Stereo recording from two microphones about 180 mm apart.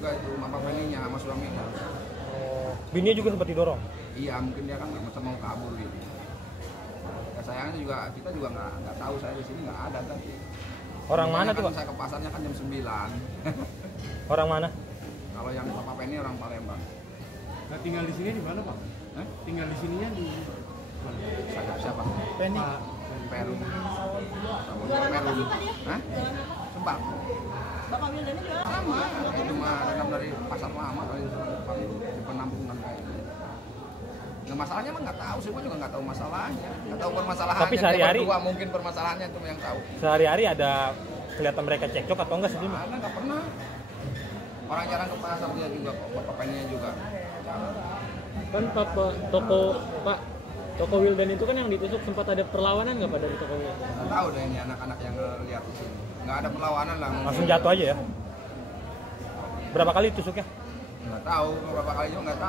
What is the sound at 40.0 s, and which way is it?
Speech, 10° right (ahead or behind).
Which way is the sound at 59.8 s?
10° right (ahead or behind).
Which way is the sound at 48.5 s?
30° left (ahead or behind).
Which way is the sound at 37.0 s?
Centre (ahead or behind).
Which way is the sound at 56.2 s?
Centre (ahead or behind).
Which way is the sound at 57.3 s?
10° right (ahead or behind).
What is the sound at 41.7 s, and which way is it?
Speech, 10° right (ahead or behind).